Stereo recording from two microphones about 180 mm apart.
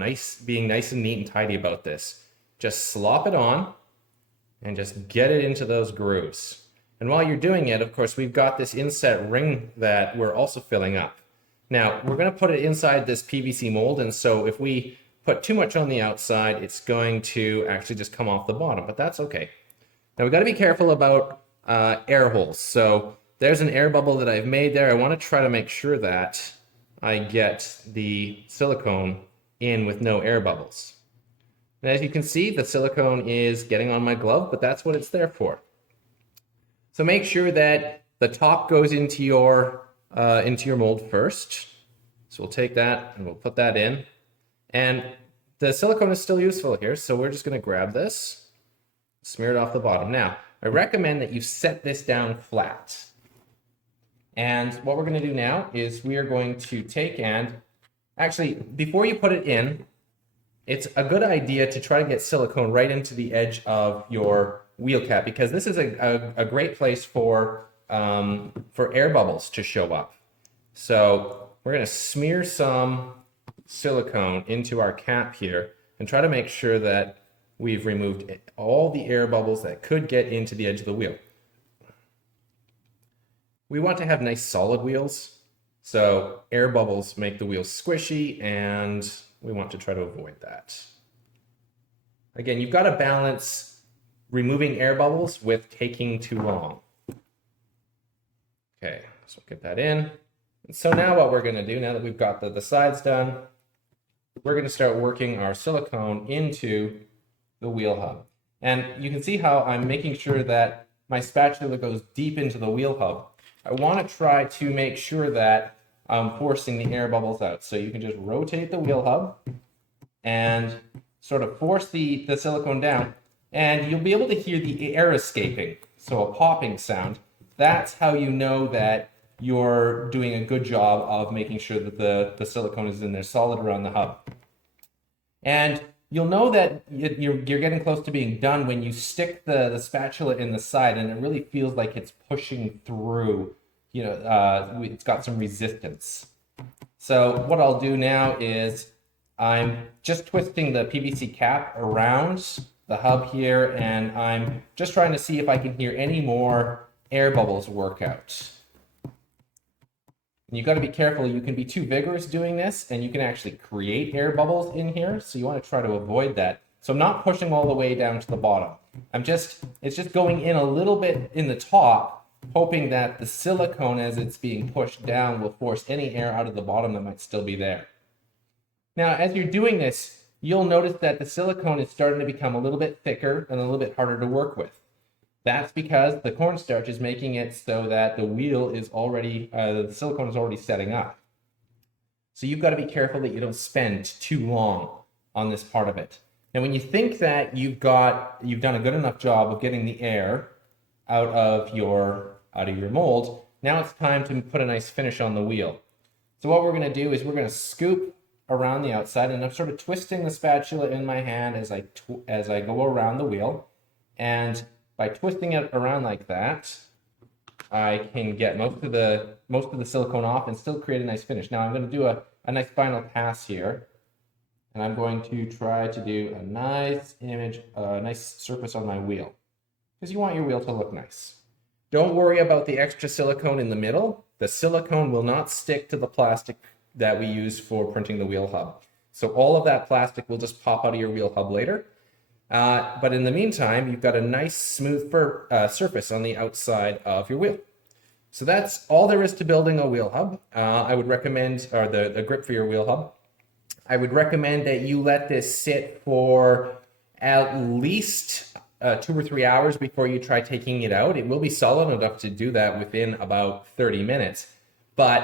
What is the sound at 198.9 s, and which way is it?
Speech, 40° right (ahead or behind).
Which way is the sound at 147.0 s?
35° right (ahead or behind).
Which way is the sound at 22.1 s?
55° right (ahead or behind).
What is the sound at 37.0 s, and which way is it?
Speech, 50° right (ahead or behind).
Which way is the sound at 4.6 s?
50° right (ahead or behind).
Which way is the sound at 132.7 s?
35° right (ahead or behind).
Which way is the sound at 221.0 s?
35° right (ahead or behind).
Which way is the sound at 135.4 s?
40° right (ahead or behind).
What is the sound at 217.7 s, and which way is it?
Speech, 45° right (ahead or behind).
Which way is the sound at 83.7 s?
50° right (ahead or behind).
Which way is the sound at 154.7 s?
35° right (ahead or behind).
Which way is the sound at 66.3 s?
45° right (ahead or behind).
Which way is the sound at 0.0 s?
50° right (ahead or behind).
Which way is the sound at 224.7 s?
35° right (ahead or behind).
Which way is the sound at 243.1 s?
50° right (ahead or behind).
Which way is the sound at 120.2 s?
40° right (ahead or behind).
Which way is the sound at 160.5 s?
35° right (ahead or behind).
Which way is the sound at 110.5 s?
35° right (ahead or behind).